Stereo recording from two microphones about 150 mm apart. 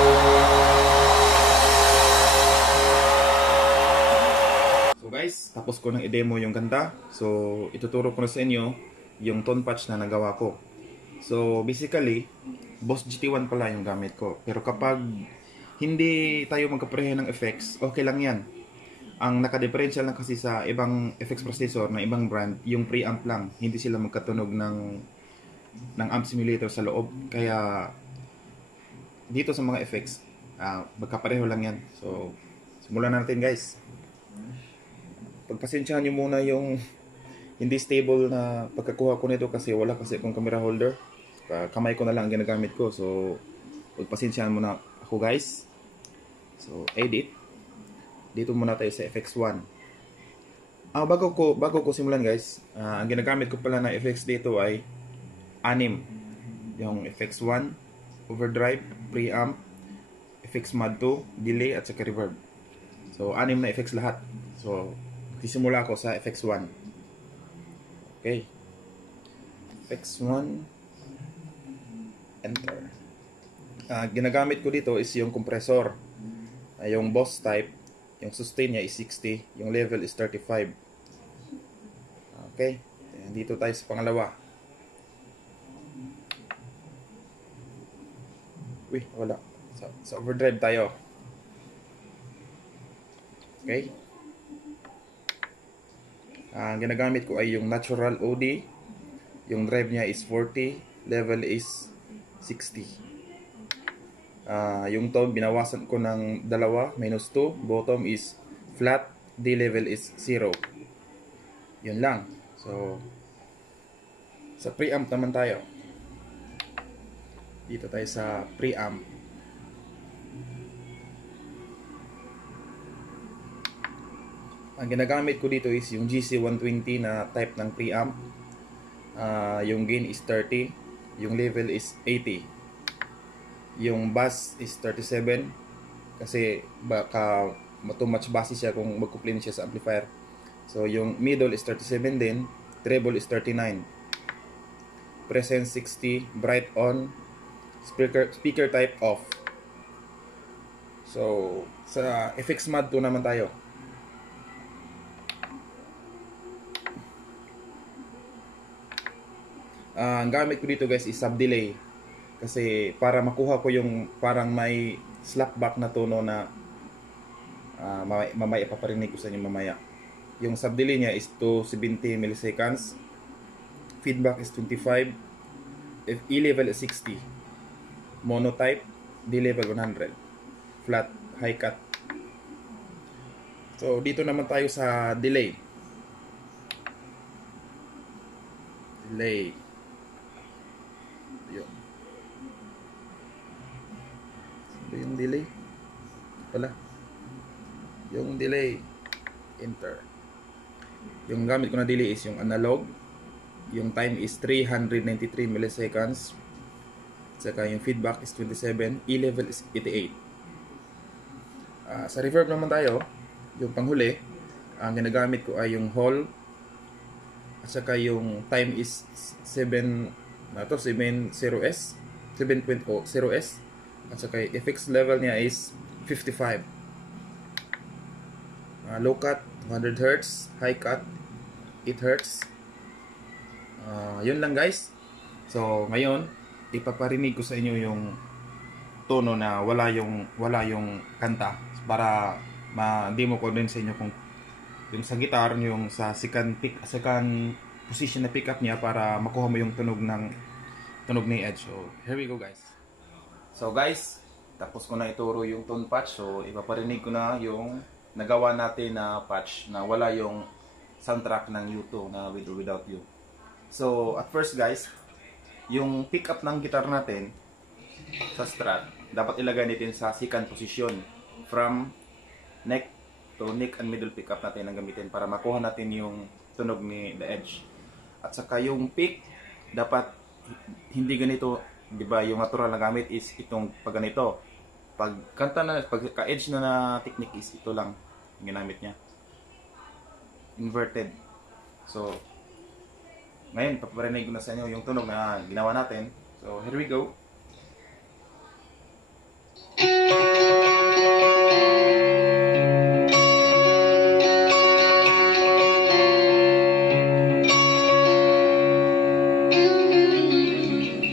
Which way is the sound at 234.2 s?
Centre (ahead or behind).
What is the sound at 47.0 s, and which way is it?
Speech, 15° left (ahead or behind).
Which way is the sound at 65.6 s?
15° left (ahead or behind).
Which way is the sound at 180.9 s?
Centre (ahead or behind).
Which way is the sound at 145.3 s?
Centre (ahead or behind).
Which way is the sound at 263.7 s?
15° right (ahead or behind).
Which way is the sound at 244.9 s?
15° left (ahead or behind).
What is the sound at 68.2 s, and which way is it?
Speech, 15° left (ahead or behind).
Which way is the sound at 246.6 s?
15° left (ahead or behind).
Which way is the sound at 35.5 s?
5° right (ahead or behind).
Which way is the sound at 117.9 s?
Centre (ahead or behind).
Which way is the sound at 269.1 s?
10° right (ahead or behind).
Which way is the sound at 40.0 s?
15° left (ahead or behind).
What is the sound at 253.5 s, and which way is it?
Speech, 10° right (ahead or behind).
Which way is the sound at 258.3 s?
10° right (ahead or behind).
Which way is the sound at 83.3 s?
Centre (ahead or behind).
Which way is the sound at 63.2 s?
15° left (ahead or behind).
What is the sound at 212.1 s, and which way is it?
Speech, centre (ahead or behind).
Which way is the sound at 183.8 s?
Centre (ahead or behind).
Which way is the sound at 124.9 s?
5° right (ahead or behind).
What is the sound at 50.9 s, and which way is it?
A man's voice, 20° left (ahead or behind).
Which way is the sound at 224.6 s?
Centre (ahead or behind).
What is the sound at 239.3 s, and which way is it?
A man's voice, 5° left (ahead or behind).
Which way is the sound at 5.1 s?
10° left (ahead or behind).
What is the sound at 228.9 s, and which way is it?
Speech, 5° right (ahead or behind).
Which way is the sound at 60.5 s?
15° left (ahead or behind).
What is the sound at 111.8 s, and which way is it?
Speech, centre (ahead or behind).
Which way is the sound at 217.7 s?
Centre (ahead or behind).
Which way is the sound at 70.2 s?
15° right (ahead or behind).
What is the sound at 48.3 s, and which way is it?
A man's voice, 20° left (ahead or behind).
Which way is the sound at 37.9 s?
Centre (ahead or behind).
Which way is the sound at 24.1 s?
5° left (ahead or behind).